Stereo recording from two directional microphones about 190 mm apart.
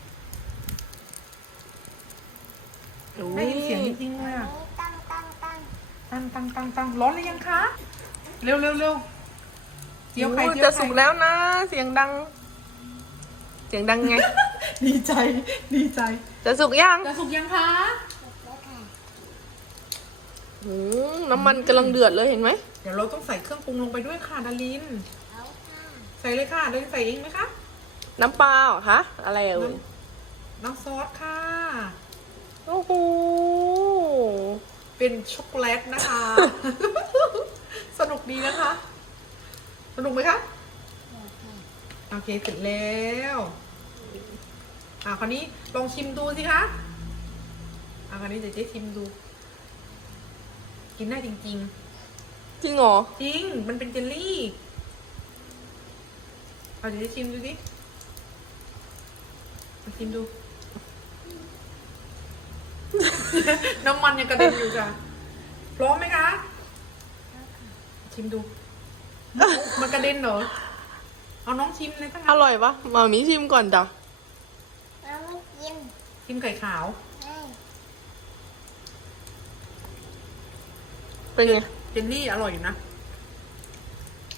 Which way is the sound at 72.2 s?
40° right (ahead or behind).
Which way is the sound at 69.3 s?
30° right (ahead or behind).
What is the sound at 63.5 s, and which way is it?
A woman's voice, 5° right (ahead or behind).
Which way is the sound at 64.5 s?
30° right (ahead or behind).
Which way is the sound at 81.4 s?
30° right (ahead or behind).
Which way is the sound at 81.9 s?
5° right (ahead or behind).